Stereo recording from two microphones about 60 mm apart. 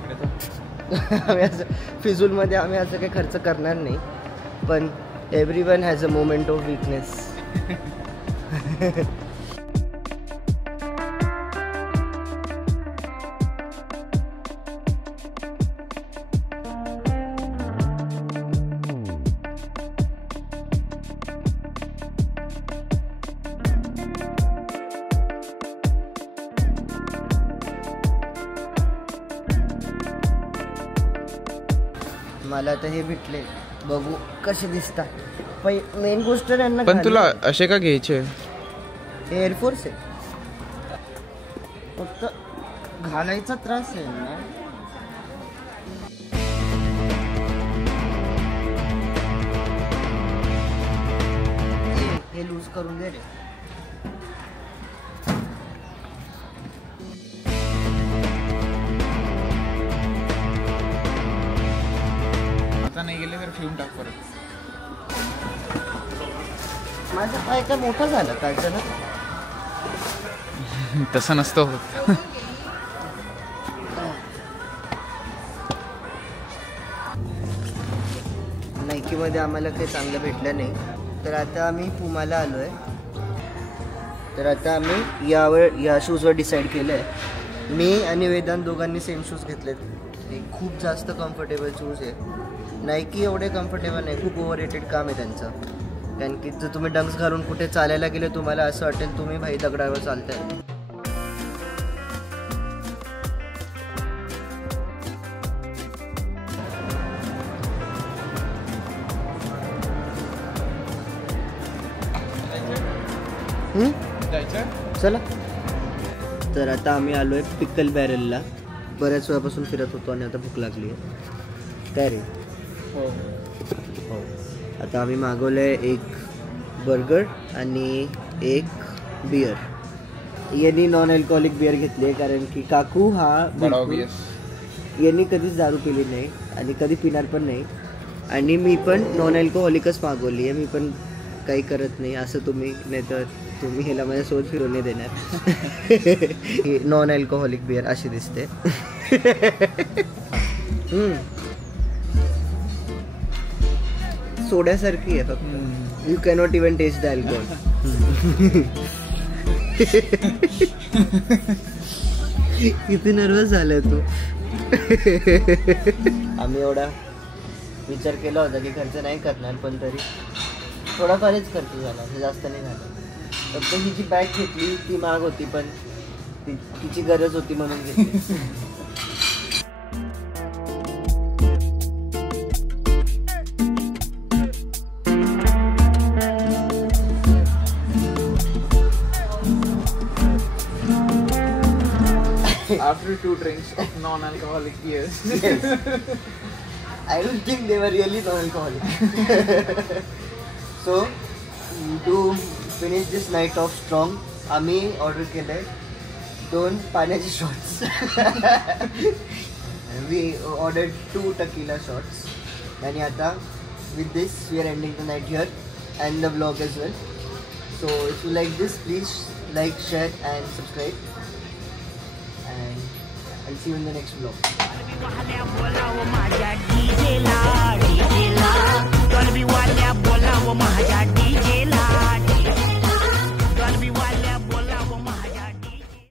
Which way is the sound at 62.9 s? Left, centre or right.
Centre.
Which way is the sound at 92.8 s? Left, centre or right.
Centre.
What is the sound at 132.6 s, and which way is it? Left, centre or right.
Speech, centre.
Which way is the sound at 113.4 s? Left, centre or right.
Centre.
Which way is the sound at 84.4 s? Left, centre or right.
Centre.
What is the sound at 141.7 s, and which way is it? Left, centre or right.
Speech, centre.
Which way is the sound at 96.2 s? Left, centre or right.
Centre.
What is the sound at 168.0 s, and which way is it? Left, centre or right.
Speech, centre.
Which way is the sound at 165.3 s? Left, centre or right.
Centre.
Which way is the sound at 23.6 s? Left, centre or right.
Centre.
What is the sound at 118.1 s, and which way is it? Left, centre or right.
Speech, centre.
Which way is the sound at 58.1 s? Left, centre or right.
Centre.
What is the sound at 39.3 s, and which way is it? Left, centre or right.
Speech, centre.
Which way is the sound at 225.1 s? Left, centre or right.
Centre.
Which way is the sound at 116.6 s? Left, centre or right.
Centre.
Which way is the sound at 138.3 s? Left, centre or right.
Centre.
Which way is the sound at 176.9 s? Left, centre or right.
Centre.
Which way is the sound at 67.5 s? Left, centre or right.
Centre.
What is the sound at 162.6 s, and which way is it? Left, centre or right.
Speech, right.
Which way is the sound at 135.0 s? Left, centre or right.
Left.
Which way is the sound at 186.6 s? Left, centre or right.
Centre.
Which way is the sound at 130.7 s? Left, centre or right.
Left.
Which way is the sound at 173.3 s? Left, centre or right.
Centre.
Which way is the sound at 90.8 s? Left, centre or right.
Centre.